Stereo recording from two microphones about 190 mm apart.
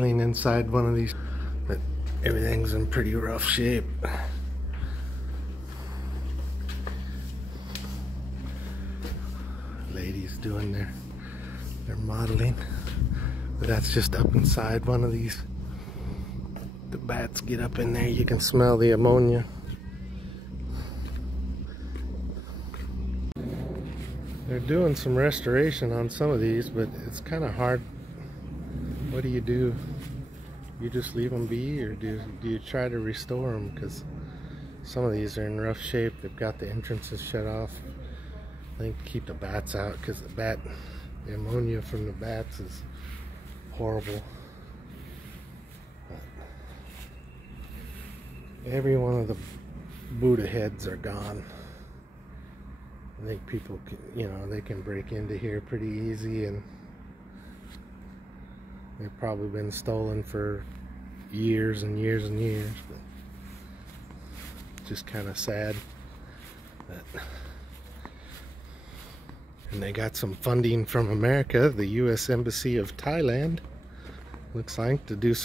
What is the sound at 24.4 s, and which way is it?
Speech, 5° right (ahead or behind).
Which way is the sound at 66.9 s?
5° right (ahead or behind).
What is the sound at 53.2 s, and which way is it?
Speech, 15° right (ahead or behind).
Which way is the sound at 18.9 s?
20° right (ahead or behind).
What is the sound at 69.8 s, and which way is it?
Speech, centre (ahead or behind).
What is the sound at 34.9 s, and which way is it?
Speech, centre (ahead or behind).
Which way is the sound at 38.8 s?
5° right (ahead or behind).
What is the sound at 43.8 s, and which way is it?
Speech, 15° right (ahead or behind).